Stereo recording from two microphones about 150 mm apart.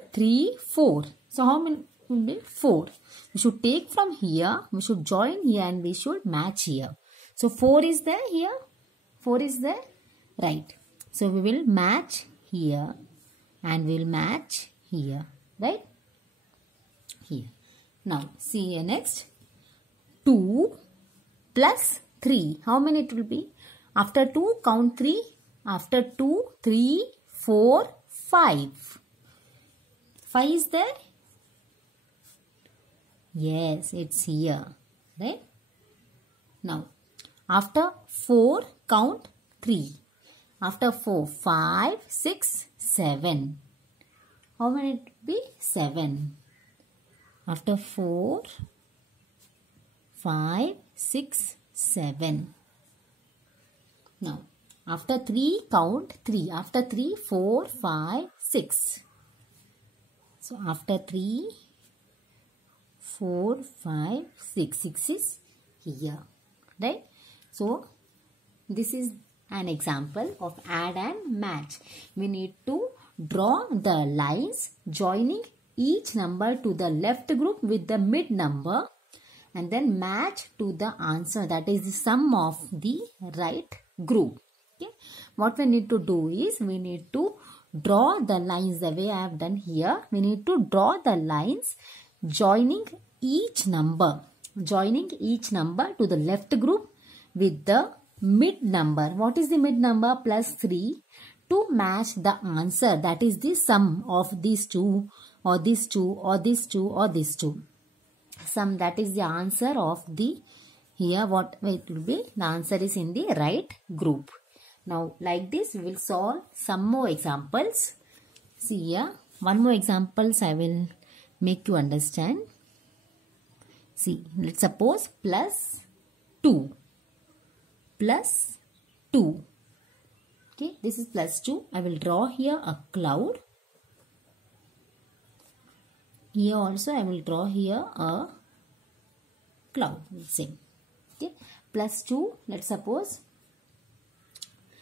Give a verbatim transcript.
three, four. So how many will be? four. We should take from here, we should join here and we should match here. So four is there here, four is there, right. So we will match here and we will match here, right, here. Now see here next, two plus three, how many it will be? After two, count three, after two, three, four, five. five is there? Yes, it's here, right? Now, after four, count three. After four, five, six, seven. How many it will be? seven. After four, five, six, seven. Now, after three, count three. After three, four, five, six. So, after three, four, five, six. six is here, right? So, this is an example of add and match. We need to draw the lines joining each number to the left group with the mid number and then match to the answer, that is the sum of the right group. Okay. What we need to do is we need to draw the lines the way I have done here. We need to draw the lines joining each number, joining each number to the left group with the mid number. What is the mid number? Plus three, to match the answer, that is the sum of these two or these two or these two or these two. Sum, that is the answer of the, here what it will be, the answer is in the right group. Now like this we will solve some more examples. See here, one more examples I will make you understand. See, let's suppose plus two, plus two. Okay, this is plus two. I will draw here a cloud. Here also I will draw here a cloud. Same. Okay, plus two. Let's suppose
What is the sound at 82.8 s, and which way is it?
A woman's voice, 30° right (ahead or behind).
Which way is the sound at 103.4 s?
25° right (ahead or behind).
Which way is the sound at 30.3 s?
35° right (ahead or behind).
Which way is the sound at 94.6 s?
10° right (ahead or behind).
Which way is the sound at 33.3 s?
40° right (ahead or behind).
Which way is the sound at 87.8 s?
30° right (ahead or behind).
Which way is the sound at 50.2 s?
50° right (ahead or behind).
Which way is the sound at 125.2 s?
30° right (ahead or behind).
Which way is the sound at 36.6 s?
30° right (ahead or behind).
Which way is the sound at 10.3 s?
35° right (ahead or behind).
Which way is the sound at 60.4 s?
40° right (ahead or behind).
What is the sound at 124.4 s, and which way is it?
Speech, 55° right (ahead or behind).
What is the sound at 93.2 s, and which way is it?
Speech, 35° right (ahead or behind).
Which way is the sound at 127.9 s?
50° right (ahead or behind).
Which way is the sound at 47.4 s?
50° right (ahead or behind).